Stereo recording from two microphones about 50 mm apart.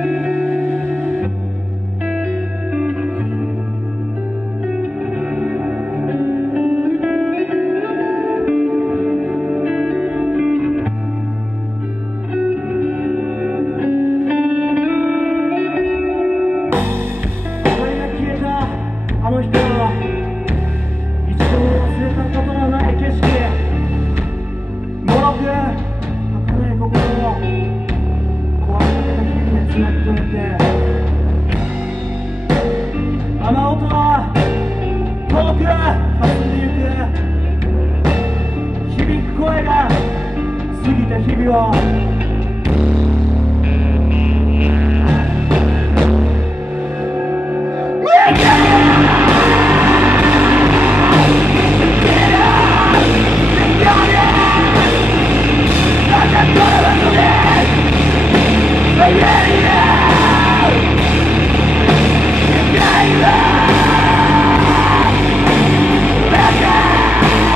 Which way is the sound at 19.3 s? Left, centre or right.
Right.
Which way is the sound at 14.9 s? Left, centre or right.
Right.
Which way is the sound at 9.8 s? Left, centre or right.
Right.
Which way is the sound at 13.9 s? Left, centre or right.
Right.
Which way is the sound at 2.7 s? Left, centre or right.
Right.